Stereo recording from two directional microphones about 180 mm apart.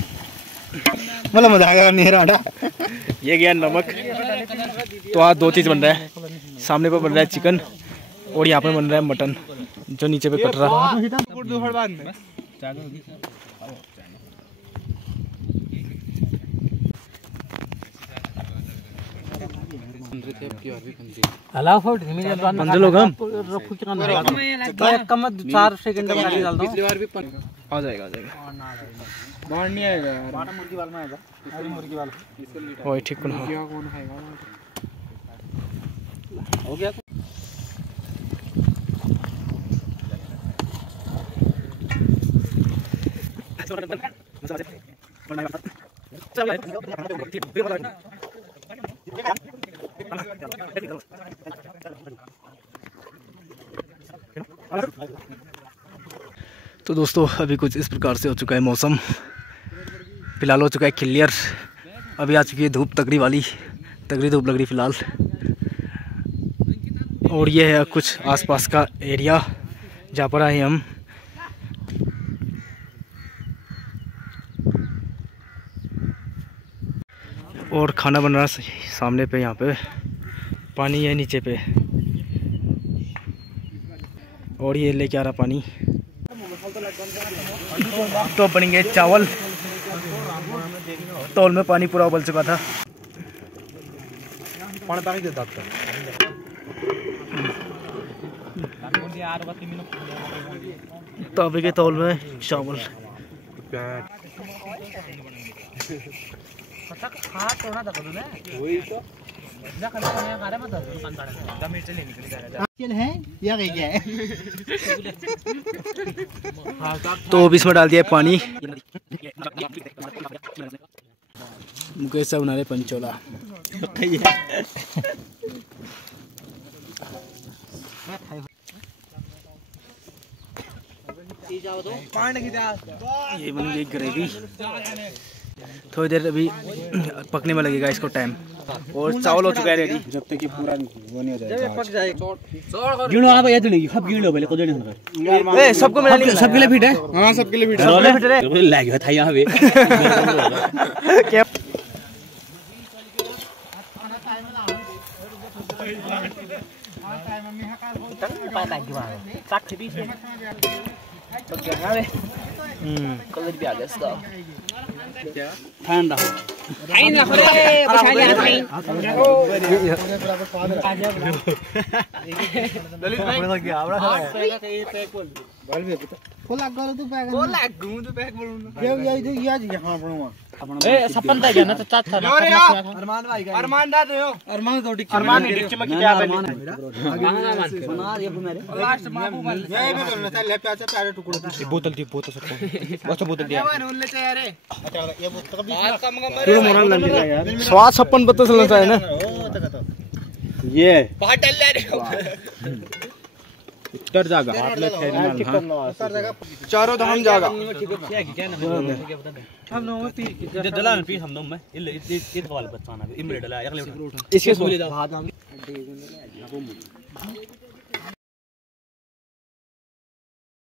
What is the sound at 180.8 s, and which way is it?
Speech, 40° right (ahead or behind).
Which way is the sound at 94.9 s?
15° right (ahead or behind).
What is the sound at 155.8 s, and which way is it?
Speech, 45° right (ahead or behind).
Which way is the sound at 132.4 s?
65° left (ahead or behind).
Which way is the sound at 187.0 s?
65° left (ahead or behind).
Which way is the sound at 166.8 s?
45° left (ahead or behind).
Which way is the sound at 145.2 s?
40° right (ahead or behind).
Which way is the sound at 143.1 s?
55° right (ahead or behind).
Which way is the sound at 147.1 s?
55° left (ahead or behind).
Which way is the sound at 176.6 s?
45° right (ahead or behind).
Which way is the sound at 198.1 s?
40° left (ahead or behind).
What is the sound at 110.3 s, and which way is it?
Speech, 25° right (ahead or behind).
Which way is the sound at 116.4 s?
40° left (ahead or behind).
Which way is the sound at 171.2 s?
80° left.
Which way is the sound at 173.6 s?
5° right (ahead or behind).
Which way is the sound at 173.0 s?
15° left (ahead or behind).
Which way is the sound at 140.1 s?
45° right (ahead or behind).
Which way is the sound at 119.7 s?
Centre (ahead or behind).